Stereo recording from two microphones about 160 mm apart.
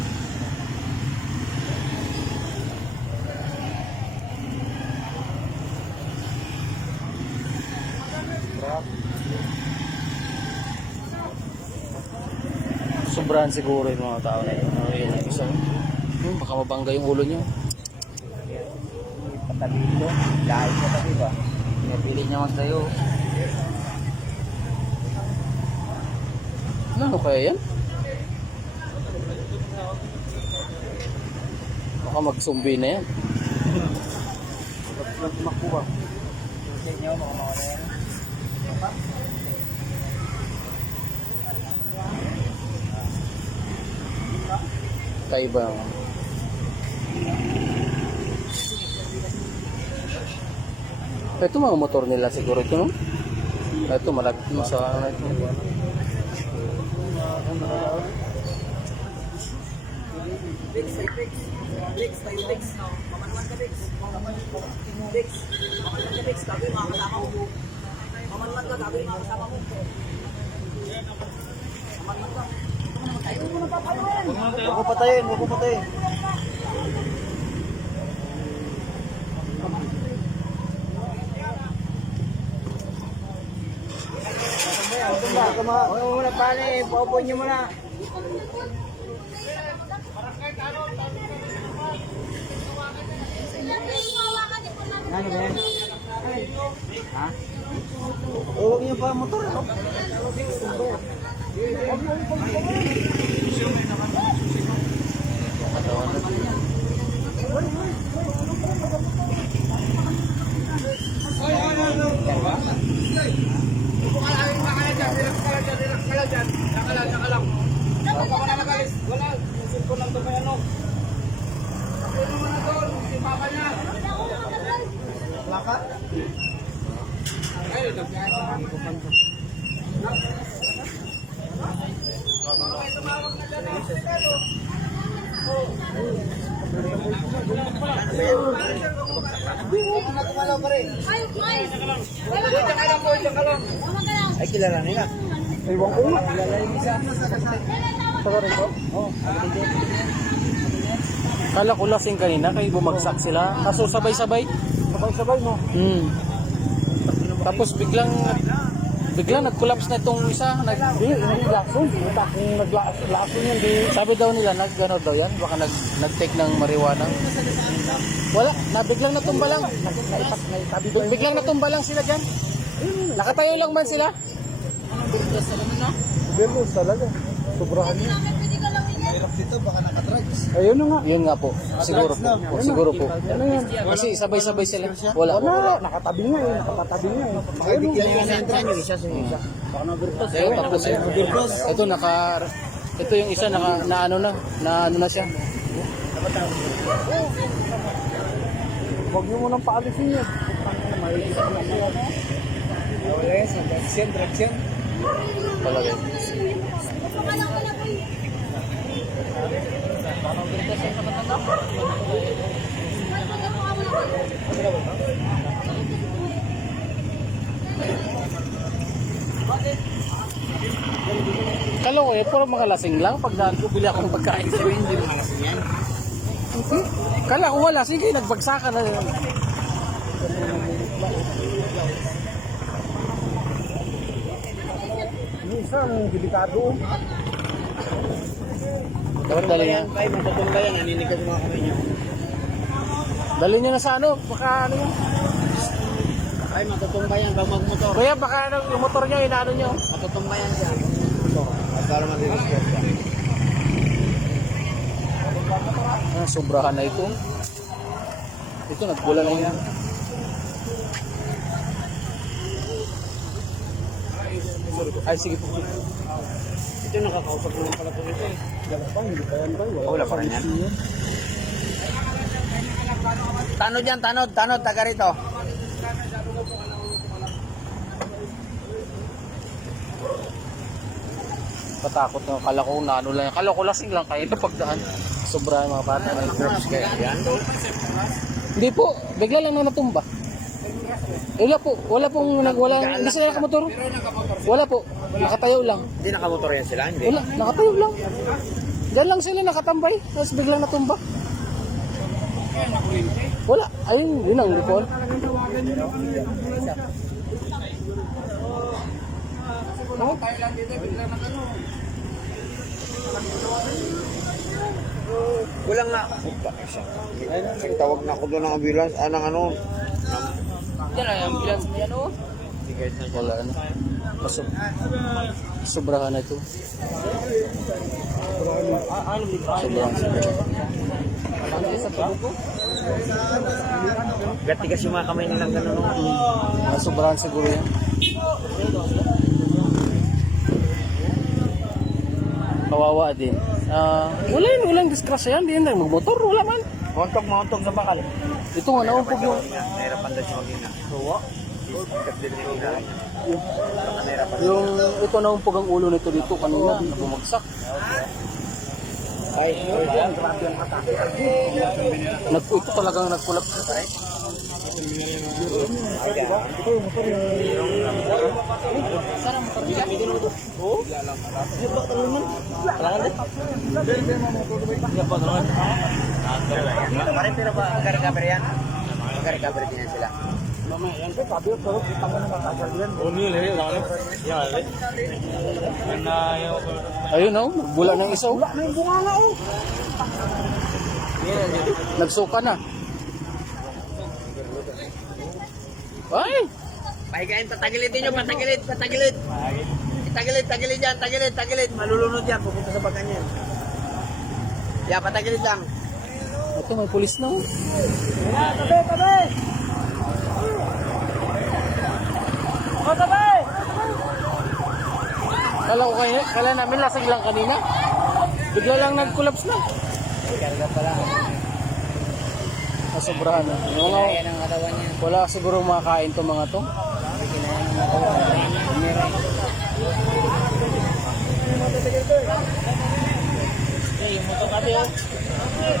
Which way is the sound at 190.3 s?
30° left (ahead or behind).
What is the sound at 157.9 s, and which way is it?
Speech, 5° left (ahead or behind).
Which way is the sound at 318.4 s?
15° left (ahead or behind).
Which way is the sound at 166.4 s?
Centre (ahead or behind).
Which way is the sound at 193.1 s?
10° left (ahead or behind).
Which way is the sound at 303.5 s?
20° left (ahead or behind).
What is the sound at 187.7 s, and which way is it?
A man's voice, 40° left (ahead or behind).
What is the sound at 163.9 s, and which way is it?
Speech, 35° left (ahead or behind).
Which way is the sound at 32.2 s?
35° left (ahead or behind).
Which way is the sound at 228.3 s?
15° left (ahead or behind).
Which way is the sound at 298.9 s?
20° left (ahead or behind).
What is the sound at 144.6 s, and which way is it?
Speech, 20° left (ahead or behind).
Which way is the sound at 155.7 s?
15° left (ahead or behind).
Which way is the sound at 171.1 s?
30° left (ahead or behind).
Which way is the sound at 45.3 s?
25° left (ahead or behind).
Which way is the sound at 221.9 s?
60° left (ahead or behind).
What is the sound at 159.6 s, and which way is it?
Speech, 10° left (ahead or behind).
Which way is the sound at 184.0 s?
25° left (ahead or behind).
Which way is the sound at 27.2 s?
30° left (ahead or behind).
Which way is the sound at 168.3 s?
20° left (ahead or behind).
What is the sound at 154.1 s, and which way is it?
Speech, centre (ahead or behind).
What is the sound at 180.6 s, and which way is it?
Speech, 30° left (ahead or behind).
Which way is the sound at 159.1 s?
30° left (ahead or behind).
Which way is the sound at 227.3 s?
20° left (ahead or behind).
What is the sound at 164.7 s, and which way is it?
Speech, 15° left (ahead or behind).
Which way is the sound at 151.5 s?
15° left (ahead or behind).